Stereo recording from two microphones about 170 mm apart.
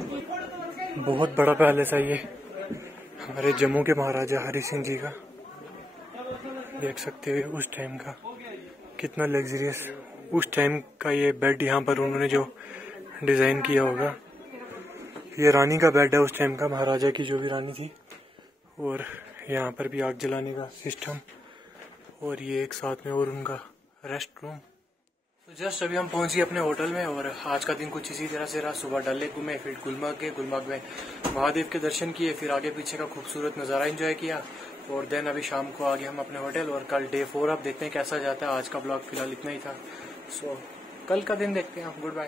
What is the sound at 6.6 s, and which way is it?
A man's voice, 10° right (ahead or behind).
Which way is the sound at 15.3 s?
15° right (ahead or behind).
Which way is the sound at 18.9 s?
10° right (ahead or behind).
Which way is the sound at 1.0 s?
30° right (ahead or behind).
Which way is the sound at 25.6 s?
Centre (ahead or behind).